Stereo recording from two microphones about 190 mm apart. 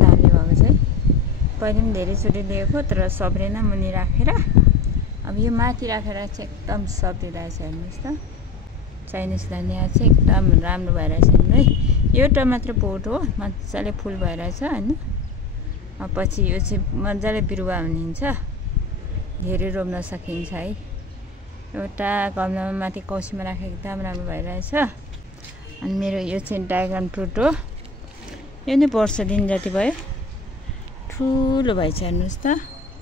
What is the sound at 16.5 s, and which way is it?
Speech, 5° right (ahead or behind).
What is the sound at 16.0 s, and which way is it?
A woman's voice, 5° right (ahead or behind).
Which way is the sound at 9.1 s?
10° right (ahead or behind).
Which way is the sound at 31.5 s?
25° left (ahead or behind).